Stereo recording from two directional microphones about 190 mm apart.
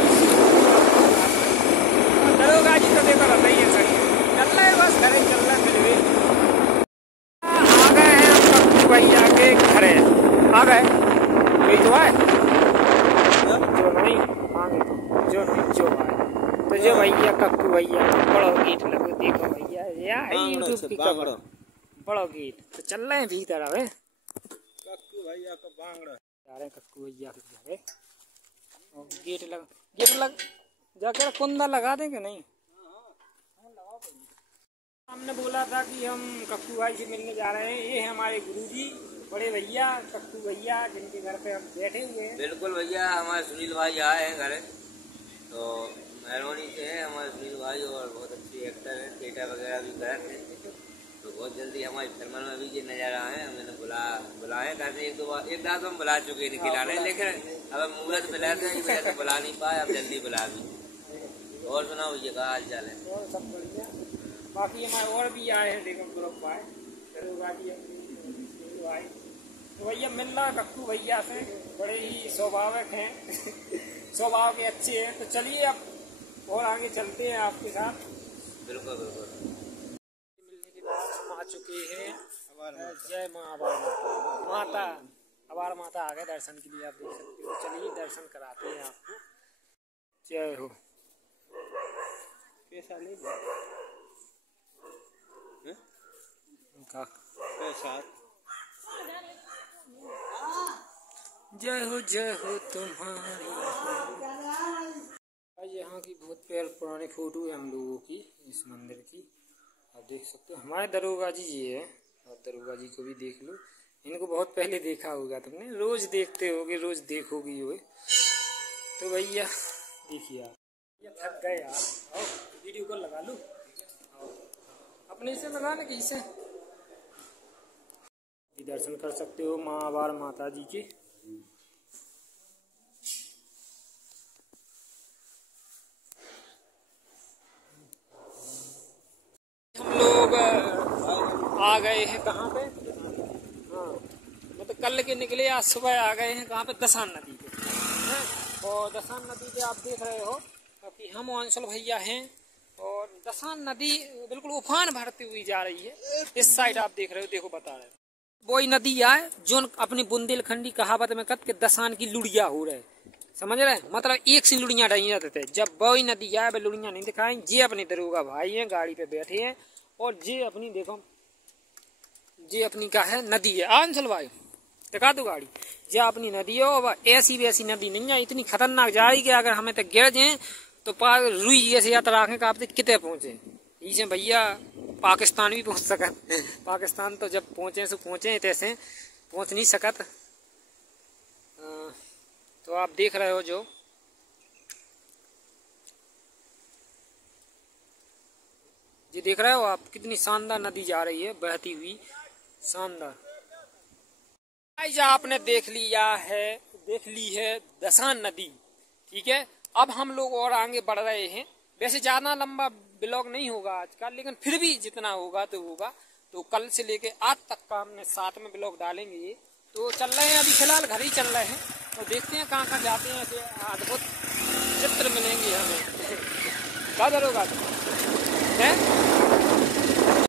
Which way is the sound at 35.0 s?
15° left (ahead or behind).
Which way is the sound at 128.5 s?
10° left (ahead or behind).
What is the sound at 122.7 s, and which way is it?
Speech, 10° left (ahead or behind).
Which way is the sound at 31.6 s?
10° right (ahead or behind).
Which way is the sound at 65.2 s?
55° left (ahead or behind).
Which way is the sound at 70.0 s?
20° left (ahead or behind).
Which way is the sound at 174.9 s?
10° left (ahead or behind).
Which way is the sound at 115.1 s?
10° left (ahead or behind).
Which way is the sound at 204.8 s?
5° left (ahead or behind).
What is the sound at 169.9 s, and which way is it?
Speech, 40° left (ahead or behind).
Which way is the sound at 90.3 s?
10° left (ahead or behind).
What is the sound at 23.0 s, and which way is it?
Speech, 20° right (ahead or behind).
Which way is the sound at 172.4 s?
15° left (ahead or behind).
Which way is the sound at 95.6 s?
60° left (ahead or behind).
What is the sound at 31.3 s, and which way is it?
Speech, 30° right (ahead or behind).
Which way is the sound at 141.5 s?
Centre (ahead or behind).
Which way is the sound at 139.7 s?
5° left (ahead or behind).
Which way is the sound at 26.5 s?
Centre (ahead or behind).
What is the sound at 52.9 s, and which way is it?
Speech, centre (ahead or behind).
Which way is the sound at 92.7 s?
60° left (ahead or behind).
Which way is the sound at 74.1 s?
20° left (ahead or behind).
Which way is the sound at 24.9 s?
55° left (ahead or behind).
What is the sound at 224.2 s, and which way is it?
Vehicle, 10° left (ahead or behind).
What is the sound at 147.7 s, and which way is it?
Lawn mower, 10° left (ahead or behind).